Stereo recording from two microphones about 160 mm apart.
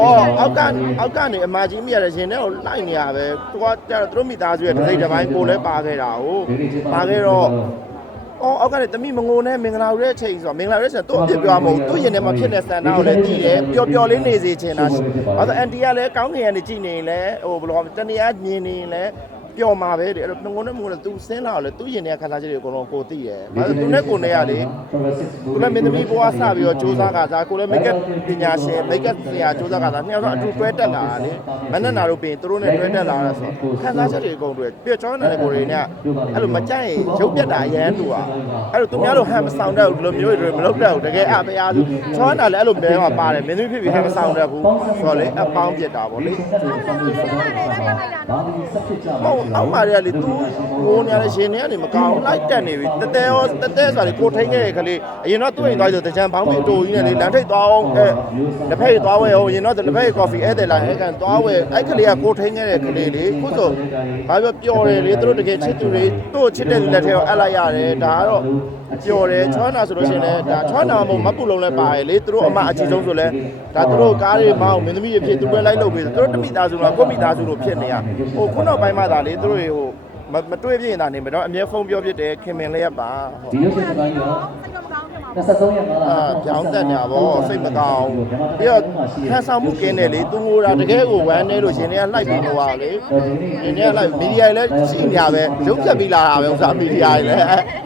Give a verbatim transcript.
အော်အောက်ကအောက်ကနေအမကြီးမြရတဲ့ရှင်တဲ့ကိုလိုက်နေရပဲသူကကျတော့သူတို့မိသားစုရဲ့တစ်စိတ်တစ်ပိုင်းကိုလည်းပါခဲ့တာကိုပါခဲ့တော့အော်အောက်ကနေတမိမငိုနဲ့မင်္ဂလာရဲ့ချိန်ဆိုတော့မင်္ဂလာရဲ့ချိန်သူ့အပြစ်ပြောမဟုတ်သူ့ရင်ထဲမှာဖြစ်နေစံတာကိုလည်းကြည့်တယ်ပျော်ပျော်လေးနေစေချင်တာဘာလို့အန်တီကလည်းကောင်းငင်ကနေကြည့်နေရင်လည်းဟိုဘယ်လိုတနည်းအားမြင်နေရင်လည်းပျော်မှာပဲတဲ့အဲ့တော့ငုံနဲ့ငုံနဲ့သူဆင်းလာတော့လေသူ့ရင်ထဲခါစားချက်တွေအကုန်လုံးကိုသိတယ်ဘာလို့သူနဲ့ကိုနဲ့ရလေသူလည်းမင်းသမီးဘွားစပြီးတော့စူးစမ်းကစားကိုလည်းမိတ်ကပ်ပညာရှင်မိတ်ကပ်ဆရာစူးစမ်းကစားနှစ်ယောက်တော့အတူတွဲတက်လာတာလေမနဲ့နာတို့ပြင်သူတို့နဲ့တွဲတက်လာတာဆိုခါစားချက်တွေအကုန်တွေ့ပြချောနေတဲ့ကိုတွေနဲ့အဲ့လိုမကြိုက်ရင်ရုပ်ပြတ်တာအရန်တူอ่ะအဲ့လိုသူများတို့ဟန်မဆောင်တဲ့ဒီလိုမျိုးတွေမလုပ်တတ်ဘူးတကယ်အပရားသူချောနေတာလည်းအဲ့လိုမဲမှာပါတယ်မင်းသမီးဖြစ်ပြီးဟန်မဆောင်တတ်ဘူးဆိုတော့လေအပေါင်းပြစ်တာပေါ့လေဟုတ်အောက်မှာတွေကလေသူဟိုနေရတဲ့ရှင်တွေကနေမကောင်းလိုက်တက်နေပြီတတဲရောတတဲဆိုတာလေကိုထိန်းခဲ့တဲ့ကလေးအရင်တော့သူ့ရင်သွားဆိုတကြံပေါင်းပြီးအတူကြီးနဲ့လေလမ်းထိပ်သွားအောင်အဲလက်ဖက်သွားဝဲဟိုရင်တော့လက်ဖက်ကော်ဖီအဲ့တဲ့လာအဲ့ကန်သွားဝဲအဲ့ကလေးကကိုထိန်းခဲ့တဲ့ကလေးလေခုဆိုဘာပြောပျော်တယ်လေသူတို့တကယ်ချစ်သူတွေတို့ချစ်တဲ့လူလက်ထဲကိုအပ်လိုက်ရတယ်ဒါကတော့ပျော်တယ်ချောနာဆိုလို့ရှိရင်လည်းဒါချောနာမဟုတ်မပူလုံးလည်းပါတယ်လေသူတို့အမအကြီးဆုံးဆိုလဲဒါသူတို့ကားတွေမောင်းမင်းသမီးတွေဖြစ်သူတွေလိုက်လုပ်ပြီးသူတို့တမိသားစုကကိုမိသားစုတို့ဖြစ်နေရဟိုခုနောက်ပိုင်းမှသာလေသူတို့တွေဟိုမတွေ့ပြရင်သာနေမတော့အမြဲဖုန်းပြောပြတယ်ခင်မင်လေးရပါဒီလိုဖြစ်တိုင်းရောနှစ်ဆယ်သုံးရက်မှာလားပြောင်းတက်နေတာဗောစိတ်မကောင်းပြီးတော့ခံဆောင်မှုကင်းတယ်လေသူငိုတာတကယ်ကိုဝမ်းနေလို့ရှင်တွေကလိုက်ပြီးတော့ပါလေရှင်တွေကလိုက်မီဒီယာလည်းရှိနေရပဲရုပ်ဖြတ်ပြီးလာတာပဲဥစ္စာမီဒီယာလည်း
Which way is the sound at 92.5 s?
30° left (ahead or behind).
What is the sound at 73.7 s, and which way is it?
Speech, 25° left (ahead or behind).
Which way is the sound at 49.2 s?
20° left (ahead or behind).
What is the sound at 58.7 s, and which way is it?
Speech, 15° left (ahead or behind).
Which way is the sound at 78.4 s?
15° left (ahead or behind).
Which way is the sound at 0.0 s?
20° left (ahead or behind).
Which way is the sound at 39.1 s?
20° left (ahead or behind).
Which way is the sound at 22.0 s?
25° left (ahead or behind).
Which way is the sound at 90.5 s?
30° left (ahead or behind).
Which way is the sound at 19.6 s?
20° left (ahead or behind).